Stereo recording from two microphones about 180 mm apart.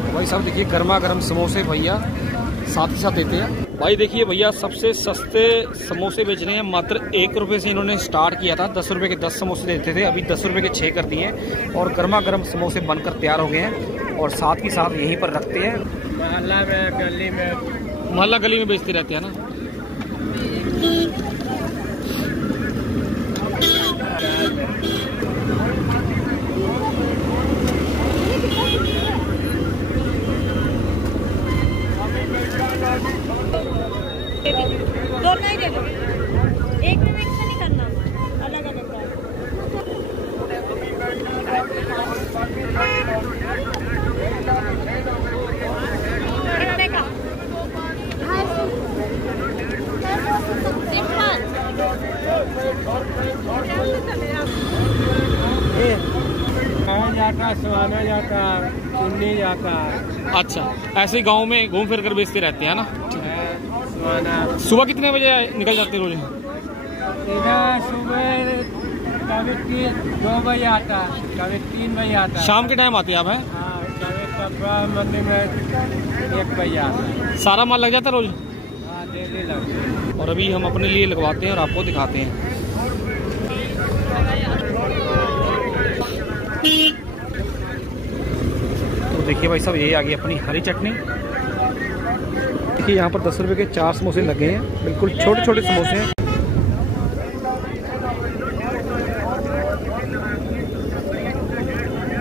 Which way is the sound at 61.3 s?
35° left (ahead or behind).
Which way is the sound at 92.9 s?
10° left (ahead or behind).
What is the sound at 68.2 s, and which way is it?
Speech, 25° left (ahead or behind).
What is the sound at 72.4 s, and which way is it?
Speech, 35° left (ahead or behind).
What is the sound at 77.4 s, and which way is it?
Speech, 35° left (ahead or behind).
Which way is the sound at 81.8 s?
30° left (ahead or behind).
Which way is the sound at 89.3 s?
10° left (ahead or behind).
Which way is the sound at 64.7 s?
40° left (ahead or behind).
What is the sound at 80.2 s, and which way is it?
Speech, 35° left (ahead or behind).